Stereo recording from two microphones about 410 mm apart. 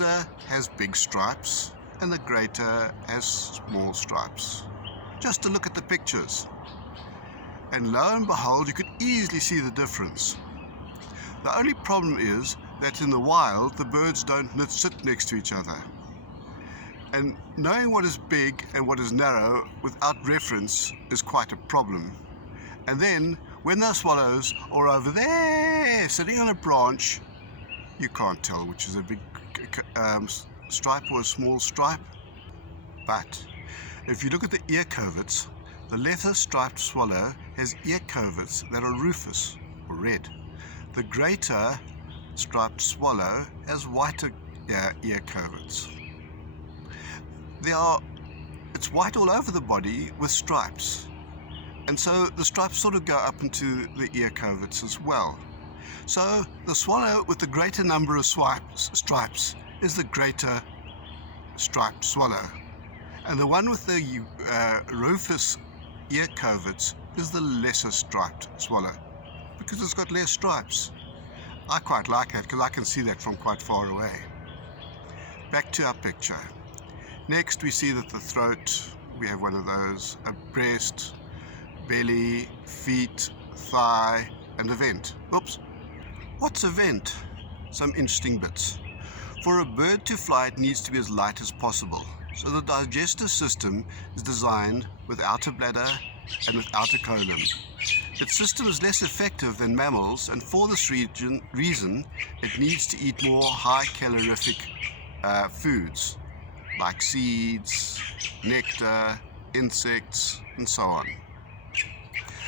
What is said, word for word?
has big stripes and the greater has small stripes. Just to look at the pictures. And lo and behold, you could easily see the difference. The only problem is that in the wild, the birds don't sit next to each other. And knowing what is big and what is narrow without reference is quite a problem. And then, when those swallows are over there, sitting on a branch, you can't tell which is a big um, stripe or a small stripe. But if you look at the ear coverts, the leather striped swallow has ear coverts that are rufous or red. The greater striped swallow has whiter uh, ear coverts. There are, it's white all over the body with stripes, and so the stripes sort of go up into the ear coverts as well. So the swallow with the greater number of swipes, stripes is the greater striped swallow, and the one with the uh, rufous ear coverts is the lesser striped swallow, because it's got less stripes. I quite like that because I can see that from quite far away. Back to our picture. Next we see that the throat, we have one of those, a breast, belly, feet, thigh, and a vent. Oops. What's a vent? Some interesting bits. For a bird to fly, it needs to be as light as possible. So the digestive system is designed without a bladder and without a colon. Its system is less effective than mammals, and for this region, reason, it needs to eat more high calorific uh, foods, like seeds, nectar, insects, and so on.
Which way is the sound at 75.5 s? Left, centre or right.
Right.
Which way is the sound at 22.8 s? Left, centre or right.
Right.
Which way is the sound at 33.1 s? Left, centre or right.
Right.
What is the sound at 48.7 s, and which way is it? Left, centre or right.
A man's voice, right.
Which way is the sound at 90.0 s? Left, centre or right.
Right.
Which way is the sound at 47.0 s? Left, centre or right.
Right.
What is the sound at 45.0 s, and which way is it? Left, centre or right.
A man's voice, right.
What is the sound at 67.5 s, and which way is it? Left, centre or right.
Speech, right.